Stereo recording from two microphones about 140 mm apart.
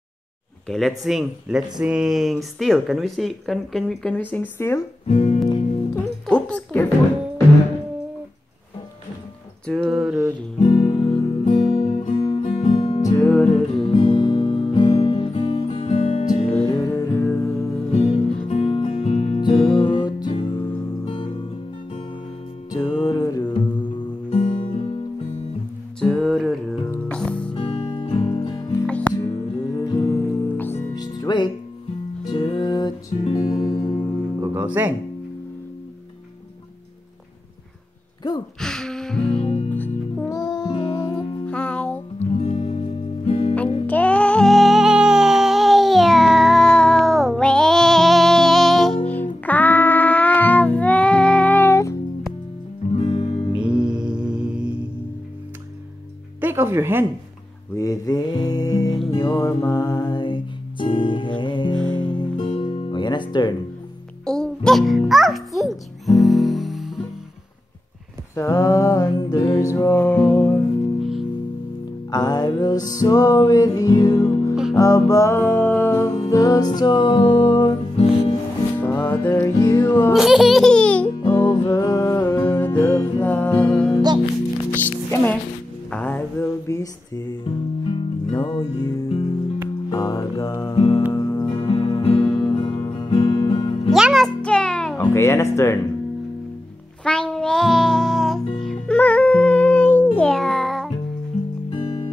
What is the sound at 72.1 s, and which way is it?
Music, 30° left (ahead or behind).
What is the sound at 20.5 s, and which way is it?
Music, 35° left (ahead or behind).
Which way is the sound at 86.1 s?
15° left (ahead or behind).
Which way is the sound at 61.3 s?
35° left (ahead or behind).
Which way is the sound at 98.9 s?
10° left (ahead or behind).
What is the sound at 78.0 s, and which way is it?
Music, 45° left (ahead or behind).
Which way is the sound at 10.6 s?
40° left (ahead or behind).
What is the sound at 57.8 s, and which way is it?
Music, 25° left (ahead or behind).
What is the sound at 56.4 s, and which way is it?
Music, 15° right (ahead or behind).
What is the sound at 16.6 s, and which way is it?
Music, 35° left (ahead or behind).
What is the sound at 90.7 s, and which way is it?
Music, 45° left (ahead or behind).